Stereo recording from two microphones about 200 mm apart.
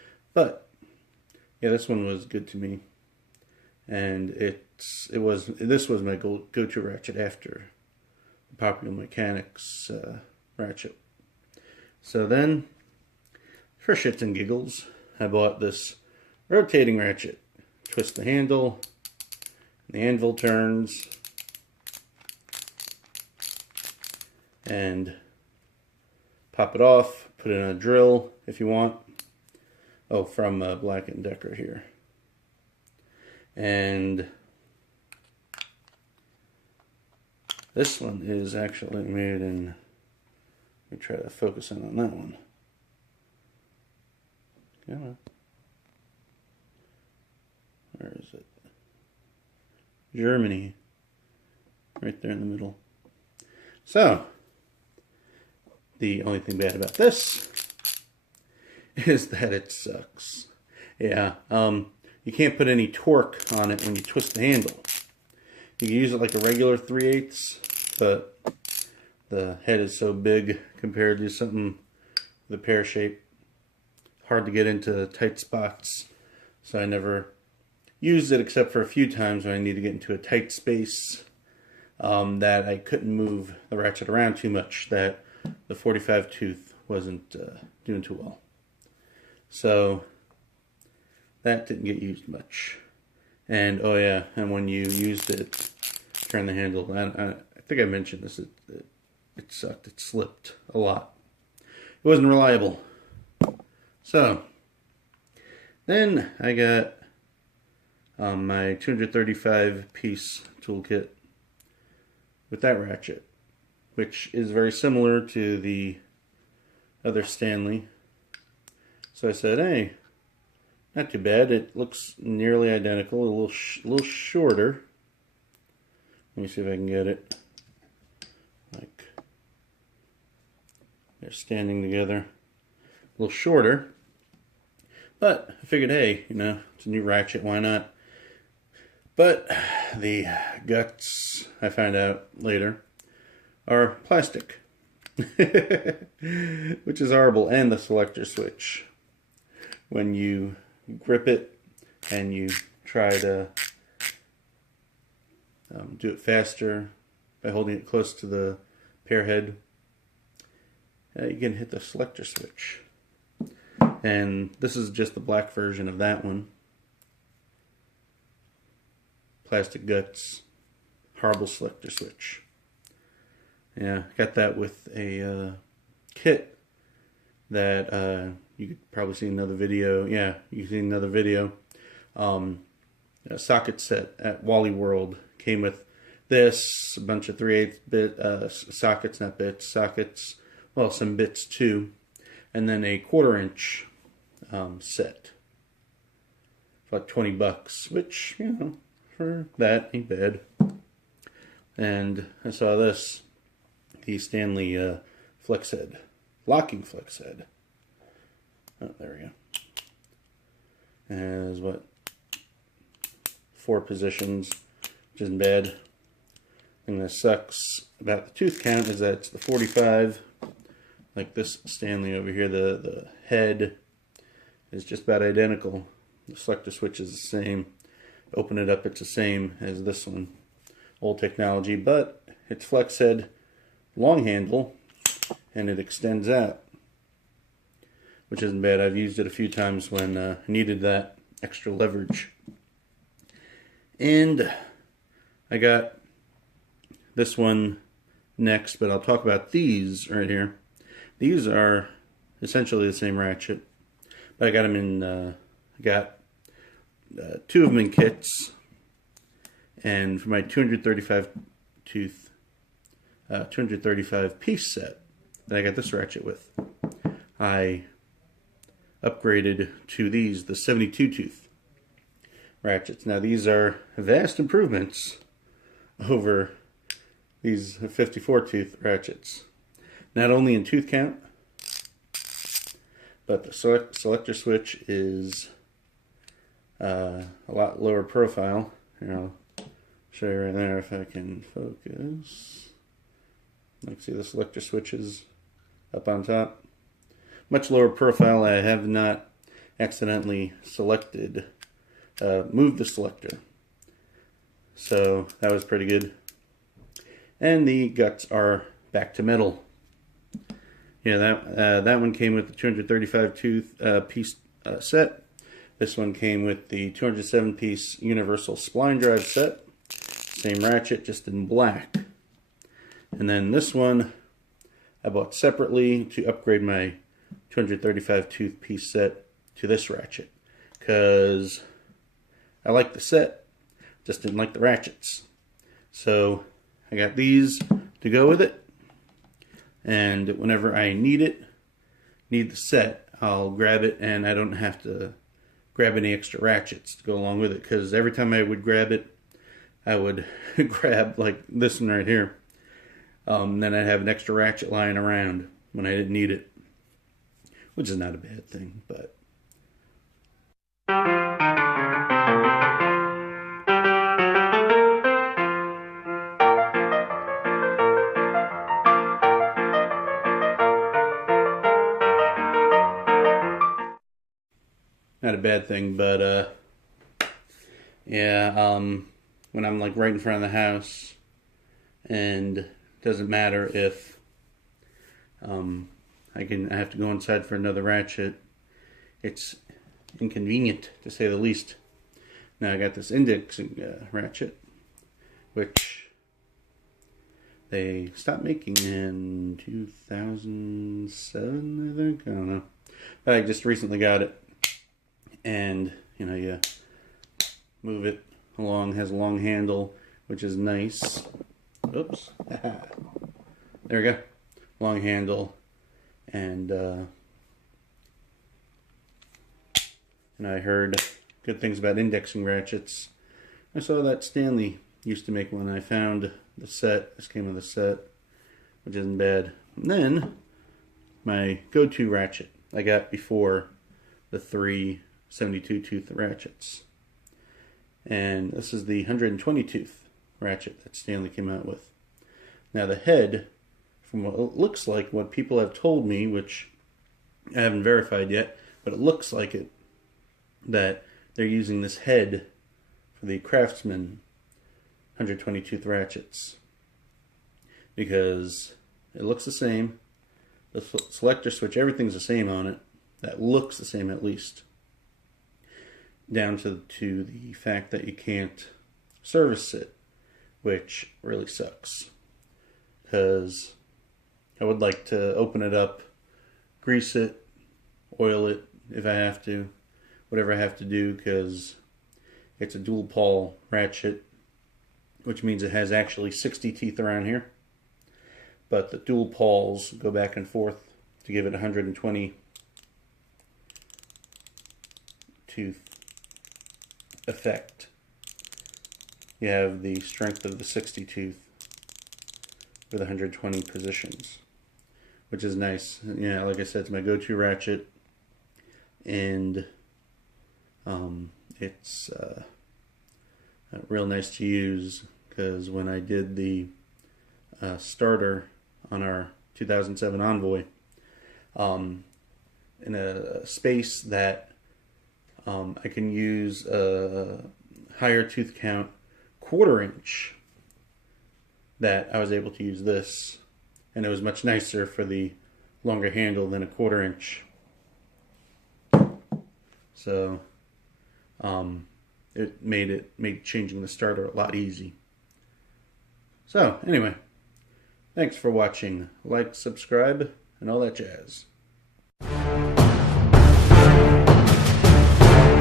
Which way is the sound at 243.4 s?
50° right (ahead or behind).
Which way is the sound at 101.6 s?
50° right (ahead or behind).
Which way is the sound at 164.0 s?
50° right (ahead or behind).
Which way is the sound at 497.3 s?
40° right (ahead or behind).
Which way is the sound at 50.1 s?
40° right (ahead or behind).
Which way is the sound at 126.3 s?
45° right (ahead or behind).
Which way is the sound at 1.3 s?
45° right (ahead or behind).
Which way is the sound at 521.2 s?
45° right (ahead or behind).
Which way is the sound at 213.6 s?
40° right (ahead or behind).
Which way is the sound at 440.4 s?
40° right (ahead or behind).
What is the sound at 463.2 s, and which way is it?
Speech, 45° right (ahead or behind).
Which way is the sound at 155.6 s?
40° right (ahead or behind).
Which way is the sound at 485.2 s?
45° right (ahead or behind).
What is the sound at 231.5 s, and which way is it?
Speech, 40° right (ahead or behind).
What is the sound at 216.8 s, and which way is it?
Speech, 40° right (ahead or behind).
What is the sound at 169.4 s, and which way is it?
Speech, 40° right (ahead or behind).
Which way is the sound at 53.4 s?
40° right (ahead or behind).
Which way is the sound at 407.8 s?
40° right (ahead or behind).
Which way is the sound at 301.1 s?
40° right (ahead or behind).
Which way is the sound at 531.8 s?
45° right (ahead or behind).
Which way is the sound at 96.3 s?
45° right (ahead or behind).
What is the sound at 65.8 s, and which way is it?
Mechanisms, 40° right (ahead or behind).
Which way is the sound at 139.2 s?
45° right (ahead or behind).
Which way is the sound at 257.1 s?
45° right (ahead or behind).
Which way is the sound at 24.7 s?
45° right (ahead or behind).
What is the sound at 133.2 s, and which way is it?
Speech, 50° right (ahead or behind).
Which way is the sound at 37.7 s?
45° right (ahead or behind).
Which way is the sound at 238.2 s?
45° right (ahead or behind).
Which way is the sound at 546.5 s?
50° right (ahead or behind).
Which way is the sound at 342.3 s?
50° right (ahead or behind).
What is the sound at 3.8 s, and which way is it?
Speech, 45° right (ahead or behind).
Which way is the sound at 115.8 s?
45° right (ahead or behind).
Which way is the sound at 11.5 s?
45° right (ahead or behind).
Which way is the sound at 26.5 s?
40° right (ahead or behind).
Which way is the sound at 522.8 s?
45° right (ahead or behind).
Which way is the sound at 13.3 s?
55° right (ahead or behind).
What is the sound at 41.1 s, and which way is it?
Speech, 35° right (ahead or behind).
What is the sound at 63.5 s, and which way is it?
Mechanisms, 40° right (ahead or behind).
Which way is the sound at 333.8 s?
45° right (ahead or behind).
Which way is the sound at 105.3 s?
55° right (ahead or behind).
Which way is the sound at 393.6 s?
45° right (ahead or behind).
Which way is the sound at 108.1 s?
50° right (ahead or behind).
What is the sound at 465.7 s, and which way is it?
Speech, 45° right (ahead or behind).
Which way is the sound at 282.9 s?
40° right (ahead or behind).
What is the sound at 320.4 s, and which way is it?
Speech, 45° right (ahead or behind).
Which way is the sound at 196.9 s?
45° right (ahead or behind).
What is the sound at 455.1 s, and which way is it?
Speech, 40° right (ahead or behind).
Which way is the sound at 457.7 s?
45° right (ahead or behind).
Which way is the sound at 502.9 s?
40° right (ahead or behind).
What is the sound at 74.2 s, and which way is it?
Speech, 50° right (ahead or behind).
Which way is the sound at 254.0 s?
45° right (ahead or behind).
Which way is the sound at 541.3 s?
50° right (ahead or behind).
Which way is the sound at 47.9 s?
40° right (ahead or behind).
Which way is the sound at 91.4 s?
45° right (ahead or behind).